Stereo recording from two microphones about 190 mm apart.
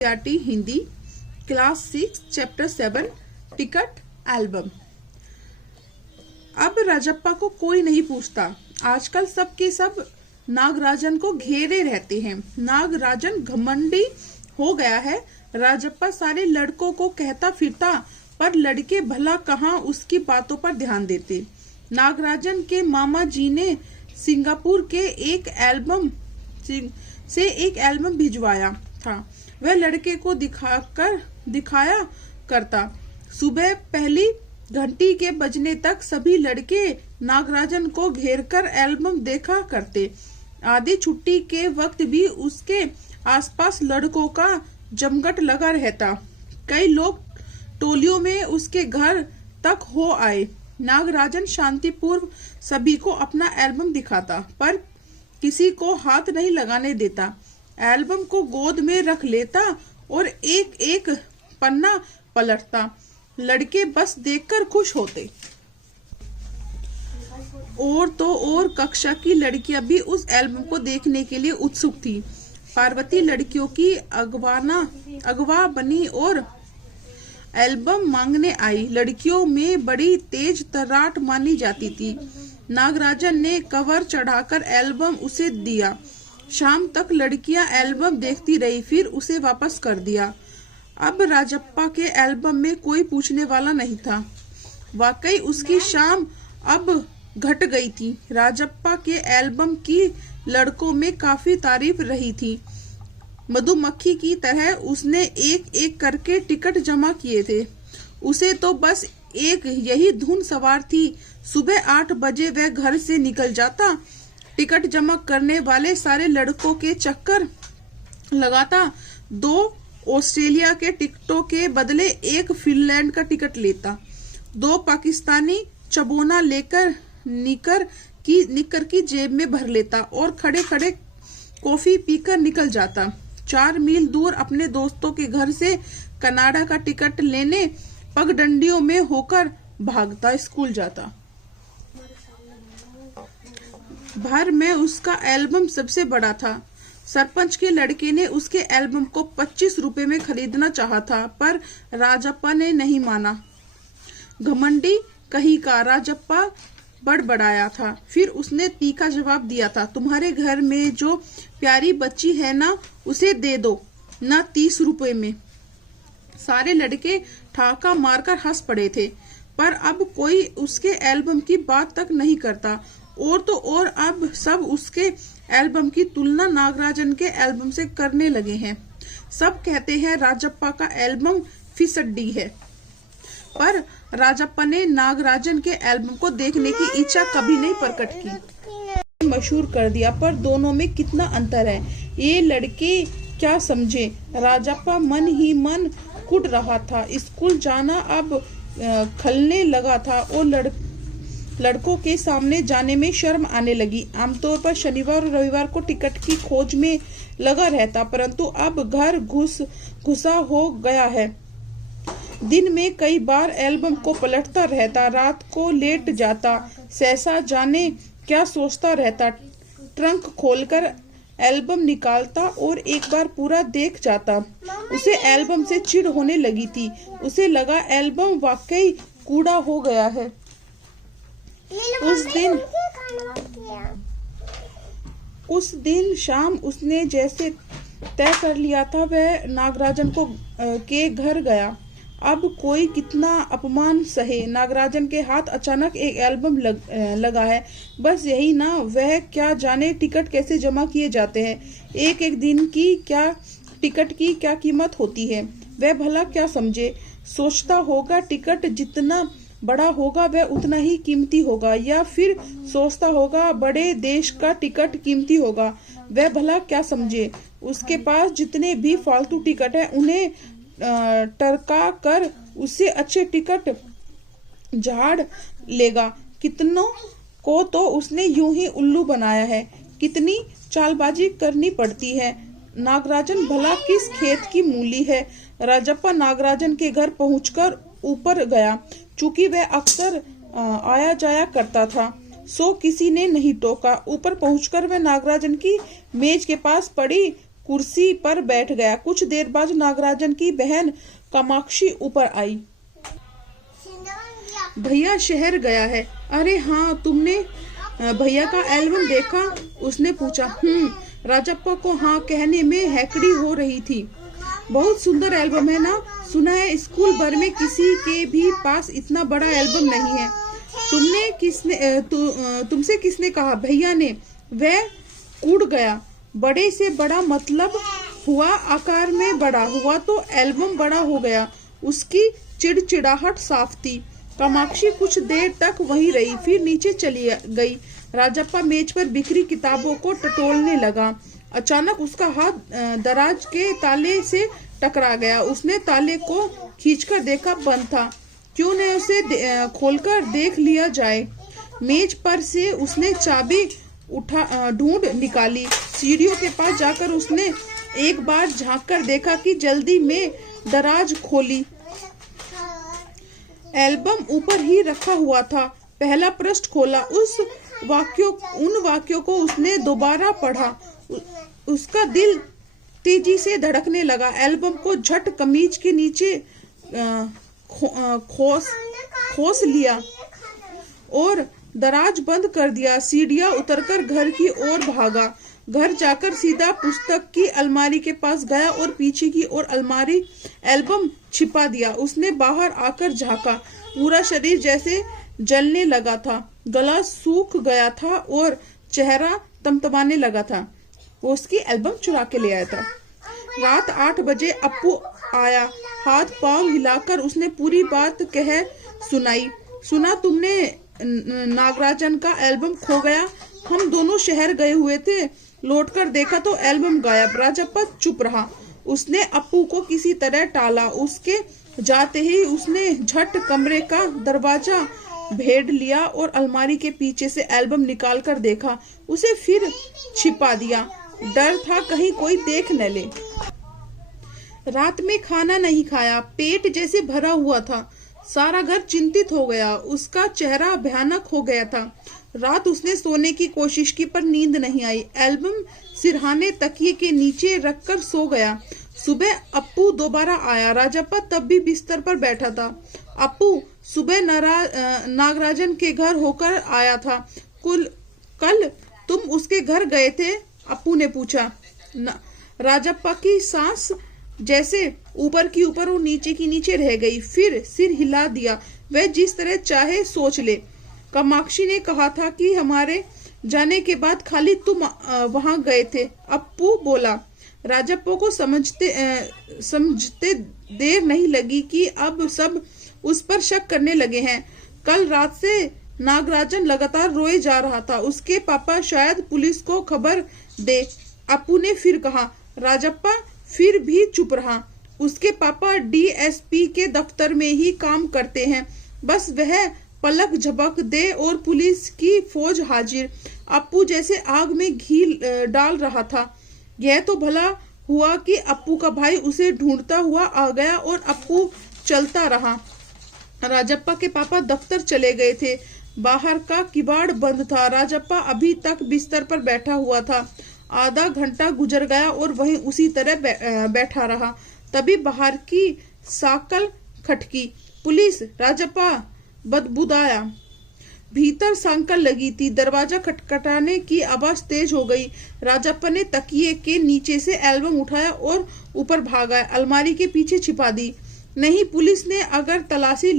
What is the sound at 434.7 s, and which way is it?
Speech, 45° right (ahead or behind).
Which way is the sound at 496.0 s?
45° right (ahead or behind).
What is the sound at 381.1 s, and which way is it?
A child's voice, 45° right (ahead or behind).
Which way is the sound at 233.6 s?
15° left (ahead or behind).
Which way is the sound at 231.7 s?
15° left (ahead or behind).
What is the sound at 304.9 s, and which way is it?
A woman's voice, 45° right (ahead or behind).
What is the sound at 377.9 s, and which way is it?
A child's voice, 40° right (ahead or behind).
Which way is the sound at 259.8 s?
40° right (ahead or behind).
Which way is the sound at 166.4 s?
50° right (ahead or behind).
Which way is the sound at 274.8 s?
40° right (ahead or behind).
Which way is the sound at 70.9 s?
50° right (ahead or behind).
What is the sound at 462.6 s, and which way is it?
Speech, 45° right (ahead or behind).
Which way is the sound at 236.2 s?
40° right (ahead or behind).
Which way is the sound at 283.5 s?
40° right (ahead or behind).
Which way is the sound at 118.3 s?
55° right (ahead or behind).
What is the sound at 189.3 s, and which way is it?
Speech, 45° right (ahead or behind).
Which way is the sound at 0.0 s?
50° right (ahead or behind).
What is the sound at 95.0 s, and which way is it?
Speech, 50° right (ahead or behind).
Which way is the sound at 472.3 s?
45° right (ahead or behind).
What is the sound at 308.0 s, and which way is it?
A child's voice, 45° right (ahead or behind).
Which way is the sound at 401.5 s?
35° right (ahead or behind).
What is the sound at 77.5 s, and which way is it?
A woman's voice, 50° right (ahead or behind).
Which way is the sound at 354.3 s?
40° right (ahead or behind).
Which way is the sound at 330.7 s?
40° right (ahead or behind).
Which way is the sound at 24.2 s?
40° right (ahead or behind).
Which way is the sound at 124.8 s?
60° right (ahead or behind).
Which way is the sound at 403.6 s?
40° right (ahead or behind).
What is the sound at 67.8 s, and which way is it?
Speech, 45° right (ahead or behind).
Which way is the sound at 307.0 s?
40° right (ahead or behind).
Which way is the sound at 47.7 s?
45° right (ahead or behind).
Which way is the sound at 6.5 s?
45° right (ahead or behind).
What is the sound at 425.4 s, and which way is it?
Speech, 40° right (ahead or behind).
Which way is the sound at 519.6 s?
45° right (ahead or behind).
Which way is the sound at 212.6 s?
40° right (ahead or behind).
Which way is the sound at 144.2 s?
55° right (ahead or behind).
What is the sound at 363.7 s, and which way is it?
A woman's voice, 45° right (ahead or behind).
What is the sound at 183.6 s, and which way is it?
Speech, 55° right (ahead or behind).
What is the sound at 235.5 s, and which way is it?
A woman's voice, 40° right (ahead or behind).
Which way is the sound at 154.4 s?
55° right (ahead or behind).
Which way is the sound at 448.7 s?
45° right (ahead or behind).